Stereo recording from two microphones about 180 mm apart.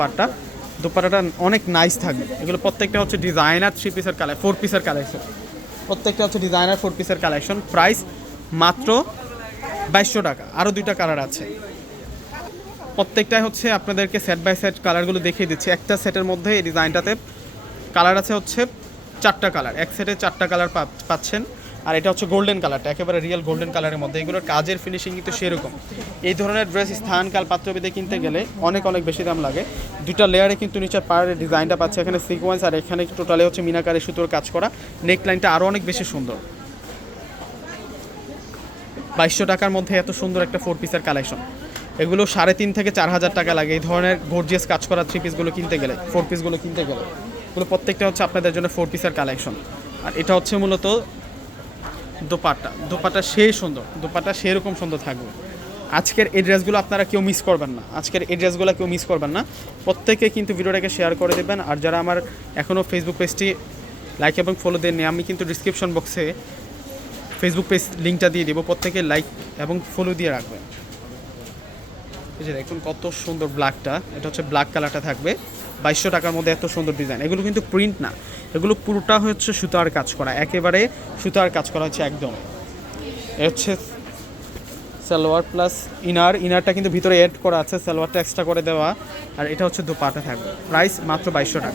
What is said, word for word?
পাটটা দোপাট্টাটা অনেক নাইস থাকবে। এগুলো প্রত্যেকটা হচ্ছে ডিজাইনার থ্রি পিসের কালেকশন, ফোর পিসের কালেকশন, প্রত্যেকটা হচ্ছে ডিজাইনার ফোর পিসের কালেকশন। প্রাইস মাত্র বাইশশো টাকা। আরও দুইটা কালার আছে, প্রত্যেকটাই হচ্ছে আপনাদেরকে সেট বাই সেট কালারগুলো দেখিয়ে দিচ্ছি। একটা সেটের মধ্যে এই ডিজাইনটাতে কালার আছে হচ্ছে চারটা কালার, এক সেটে চারটা কালার পাচ্ছেন। আর এটা হচ্ছে গোল্ডেন কালারটা, একেবারে রিয়েল গোল্ডেন কালারের মধ্যে। এগুলোর কাজের ফিনিশিং কিন্তু সেরকম। এই ধরনের ড্রেস স্থানকাল পাত্রবিদে কিনতে গেলে অনেক অনেক বেশি দাম লাগে। দুটা লেয়ারে কিন্তু নিচের পাড়ের ডিজাইনটা পাচ্ছে, এখানে সিকোয়েন্স আর এখানে টোটালি হচ্ছে মিনাকারে সুতোর কাজ করা। নেকলাইনটা আরও অনেক বেশি সুন্দর। বাইশশো টাকার মধ্যে এত সুন্দর একটা ফোর পিসের কালেকশন। এগুলো সাড়ে তিন থেকে চার হাজার টাকা লাগে এই ধরনের গর্জিয়াস কাজ করা থ্রি পিসগুলো কিনতে গেলে, ফোর পিসগুলো কিনতে গেলে। এগুলো প্রত্যেকটা হচ্ছে আপনাদের জন্য ফোর পিসের কালেকশন। আর এটা হচ্ছে মূলত দোপাট্টা, দোপাট্টা সেই সুন্দর, দোপাট্টা সেরকম সুন্দর থাকবে। আজকের এই ড্রেসগুলো আপনারা কেউ মিস করবেন না, আজকের এই ড্রেসগুলো কেউ মিস করবেন না। প্রত্যেকে কিন্তু ভিডিওটাকে শেয়ার করে দেবেন। আর যারা আমার এখনও ফেসবুক পেজটি লাইক এবং ফলো দেননি, আমি কিন্তু ডিসক্রিপশন বক্সে ফেসবুক পেজ লিঙ্কটা দিয়ে দেবো, প্রত্যেকে লাইক এবং ফলো দিয়ে রাখবেন। এই যে দেখুন কত সুন্দর ব্ল্যাকটা, এটা হচ্ছে ব্ল্যাক কালারটা থাকবে বাইশশো টাকার মধ্যে। এত সুন্দর ডিজাইন। এগুলো কিন্তু প্রিন্ট না, এগুলো পুরোটা হচ্ছে সুতার কাজ করা, একেবারে সুতার কাজ করা হচ্ছে একদম। এ হচ্ছে সালোয়ার প্লাস ইনার, ইনারটা কিন্তু ভিতরে অ্যাড করা আছে, সালোয়ারটা এক্সট্রা করে দেওয়া। আর এটা হচ্ছে দোপাট্টা থাকবে, প্রাইস মাত্র বাইশশো টাকা।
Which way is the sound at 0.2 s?
10° left (ahead or behind).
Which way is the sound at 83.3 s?
5° left (ahead or behind).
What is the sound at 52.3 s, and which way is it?
Speech, 5° left (ahead or behind).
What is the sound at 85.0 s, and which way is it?
Speech, 10° right (ahead or behind).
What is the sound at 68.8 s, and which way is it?
Speech, 5° left (ahead or behind).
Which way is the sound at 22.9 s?
Centre (ahead or behind).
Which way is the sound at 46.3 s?
20° left (ahead or behind).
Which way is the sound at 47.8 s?
5° left (ahead or behind).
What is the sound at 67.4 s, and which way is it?
Speech, 5° left (ahead or behind).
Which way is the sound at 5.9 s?
20° left (ahead or behind).